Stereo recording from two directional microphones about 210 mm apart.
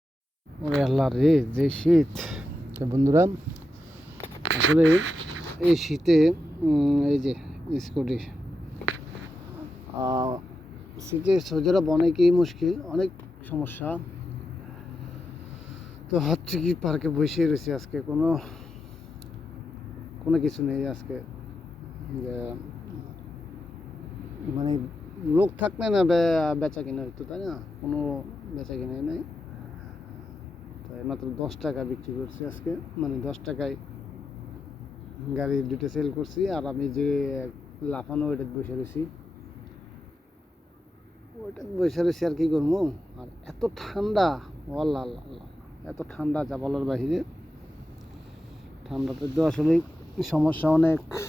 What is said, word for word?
ওরে আল্লাহ রে, যে শীত! তো বন্ধুরা, আসলে এই শীতে এই যে স্কুটি শীতে সোজা অনেকেই মুশকিল, অনেক সমস্যা। তো হচ্ছে কি, পার্কে বসে রয়েছে, আজকে কোনো কোনো কিছু নেই আজকে, মানে লোক থাকলে না বেচা কিনা হইতো, তাই না? কোনো বেচা কিনে নেই। তাই মাত্র দশ টাকা বিক্রি করছি আজকে, মানে দশ টাকায় গাড়ি দুটো সেল করছি। আর আমি যে লাফানো ওইটা বসে রয়েছি, ওইটা বসে রয়েছি আর কি করবো। আর এত ঠান্ডা, আল্লাহ আল্লাহ আল্লাহ, এত ঠান্ডা যা বলার বাহিরে। ঠান্ডাতে তো আসলে সমস্যা অনেক।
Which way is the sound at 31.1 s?
Centre (ahead or behind).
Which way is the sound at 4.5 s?
70° right (ahead or behind).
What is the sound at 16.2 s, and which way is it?
Speech, centre (ahead or behind).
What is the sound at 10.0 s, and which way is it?
Speech, 15° right (ahead or behind).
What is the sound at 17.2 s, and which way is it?
Speech, centre (ahead or behind).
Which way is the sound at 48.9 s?
Centre (ahead or behind).